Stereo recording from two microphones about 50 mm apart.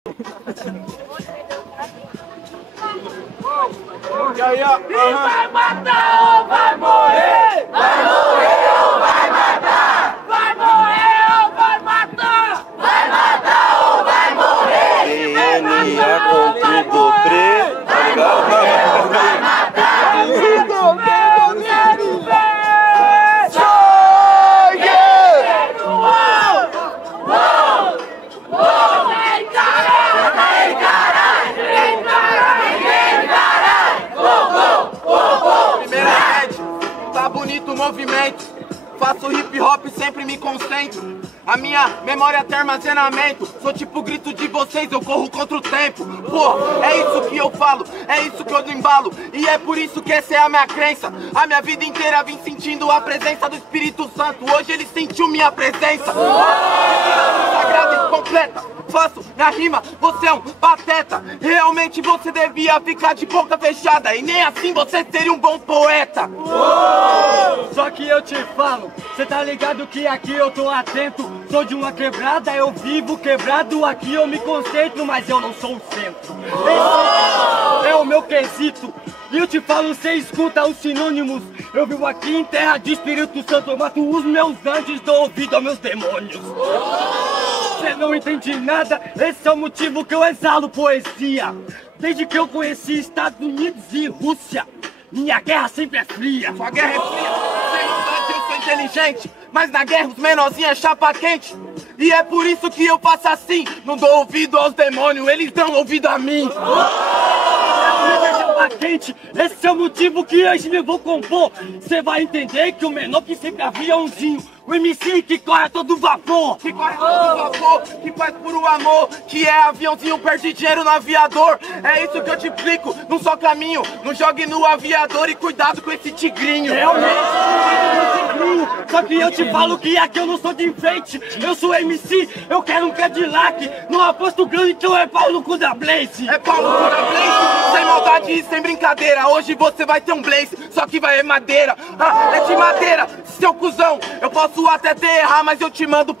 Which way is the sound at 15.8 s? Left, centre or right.
Left.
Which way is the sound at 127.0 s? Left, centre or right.
Right.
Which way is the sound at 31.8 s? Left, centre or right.
Centre.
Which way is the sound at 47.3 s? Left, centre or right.
Centre.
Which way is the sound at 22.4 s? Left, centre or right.
Centre.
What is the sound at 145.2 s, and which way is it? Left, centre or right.
Music, centre.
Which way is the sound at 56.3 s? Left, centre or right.
Right.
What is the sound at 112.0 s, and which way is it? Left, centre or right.
A man's voice, centre.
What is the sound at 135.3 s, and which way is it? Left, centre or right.
Music, centre.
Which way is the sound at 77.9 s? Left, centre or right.
Centre.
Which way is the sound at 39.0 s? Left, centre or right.
Left.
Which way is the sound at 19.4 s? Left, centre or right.
Centre.